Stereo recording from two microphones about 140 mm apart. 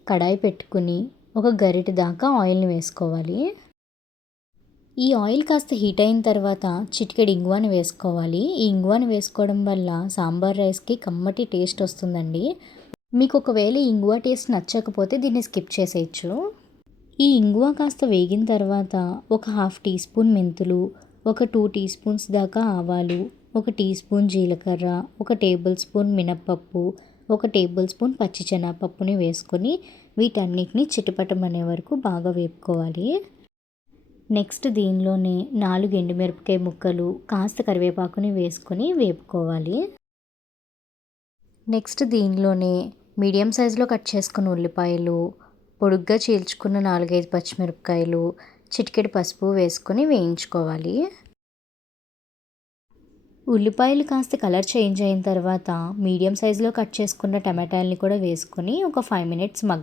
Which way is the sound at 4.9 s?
35° left (ahead or behind).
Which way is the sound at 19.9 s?
30° left (ahead or behind).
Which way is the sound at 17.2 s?
30° left (ahead or behind).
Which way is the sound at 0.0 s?
30° left (ahead or behind).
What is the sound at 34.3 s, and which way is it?
A woman's voice, 15° left (ahead or behind).